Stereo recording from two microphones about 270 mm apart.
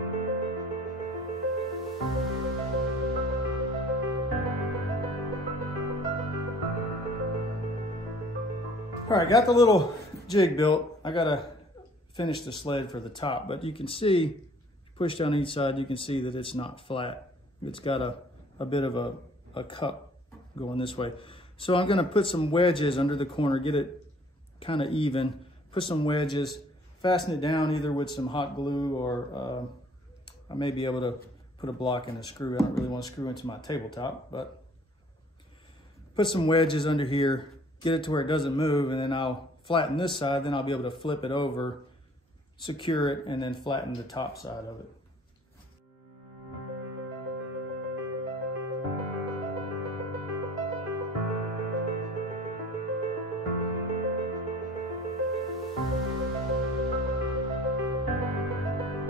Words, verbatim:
All right, got the little jig built. I gotta finish the sled for the top, but you can see, push down each side, you can see that it's not flat. It's got a, a bit of a, a cup going this way. So I'm gonna put some wedges under the corner, get it kind of even, put some wedges, fasten it down either with some hot glue or uh, I may be able to put a block and a screw. I don't really want to screw into my tabletop, but put some wedges under here, get it to where it doesn't move, and then I'll flatten this side, then I'll be able to flip it over, secure it, and then flatten the top side of it.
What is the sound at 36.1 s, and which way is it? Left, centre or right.
Speech, centre.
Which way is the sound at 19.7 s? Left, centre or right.
Centre.